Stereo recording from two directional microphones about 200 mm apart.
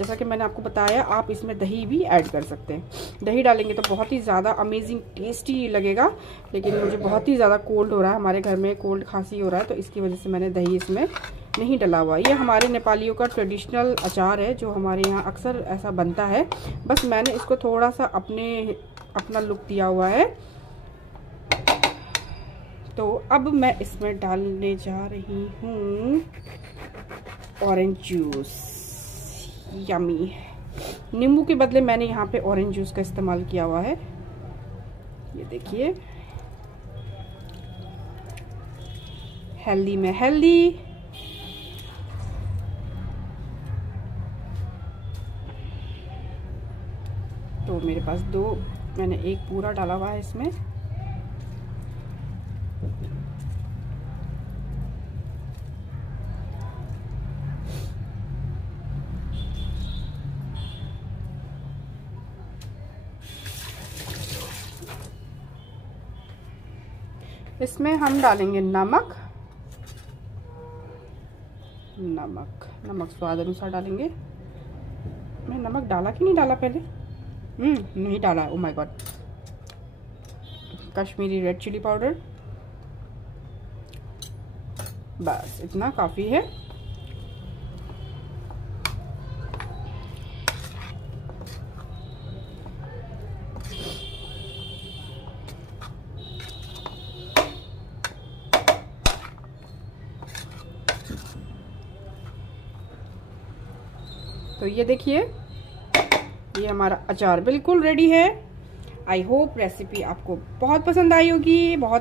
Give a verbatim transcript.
जैसा कि मैंने आपको बताया, आप इसमें दही भी ऐड कर सकते हैं। दही डालेंगे तो बहुत ही ज़्यादा अमेजिंग टेस्टी लगेगा, लेकिन मुझे बहुत ही ज़्यादा कोल्ड हो रहा है, हमारे घर में कोल्ड खांसी हो रहा है, तो इसकी वजह से मैंने दही इसमें नहीं डला हुआ। ये हमारे नेपालियों का ट्रेडिशनल अचार है जो हमारे यहाँ अक्सर ऐसा बनता है, बस मैंने इसको थोड़ा सा अपने अपना लुक दिया हुआ है। तो अब मैं इसमें डालने जा रही हूँ ऑरेंज जूस। यमी, नींबू के बदले मैंने यहाँ पे ऑरेंज जूस का इस्तेमाल किया हुआ है। ये देखिए, हेल्दी में हेल्दी। तो मेरे पास दो, मैंने एक पूरा डाला हुआ है इसमें। इसमें हम डालेंगे नमक। नमक नमक स्वाद अनुसार डालेंगे। मैं नमक डाला कि नहीं डाला पहले? हम्म नहीं डाला। Oh my God. Kashmiri red chilli powder, बस इतना काफ़ी है। तो ये देखिए, ये हमारा अचार बिल्कुल रेडी है। आई होप रेसिपी आपको बहुत पसंद आई होगी। बहुत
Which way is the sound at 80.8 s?
25° right (ahead or behind).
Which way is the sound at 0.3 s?
30° right (ahead or behind).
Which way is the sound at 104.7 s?
30° right (ahead or behind).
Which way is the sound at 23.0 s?
35° right (ahead or behind).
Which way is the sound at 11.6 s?
30° right (ahead or behind).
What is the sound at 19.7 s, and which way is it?
Speech, 30° right (ahead or behind).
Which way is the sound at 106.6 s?
25° right (ahead or behind).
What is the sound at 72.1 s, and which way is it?
A woman's voice, 30° right (ahead or behind).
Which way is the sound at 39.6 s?
30° right (ahead or behind).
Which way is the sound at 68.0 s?
5° right (ahead or behind).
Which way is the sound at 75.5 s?
30° right (ahead or behind).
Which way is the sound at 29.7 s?
30° right (ahead or behind).